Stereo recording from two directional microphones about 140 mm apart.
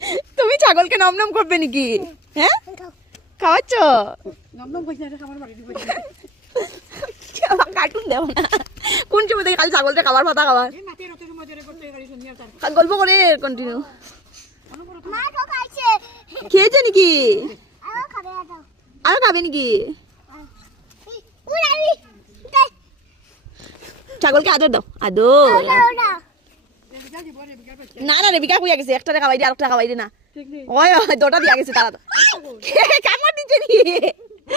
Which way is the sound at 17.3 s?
25° right (ahead or behind).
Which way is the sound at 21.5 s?
35° right (ahead or behind).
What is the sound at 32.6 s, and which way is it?
Speech, 90° right.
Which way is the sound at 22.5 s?
50° right (ahead or behind).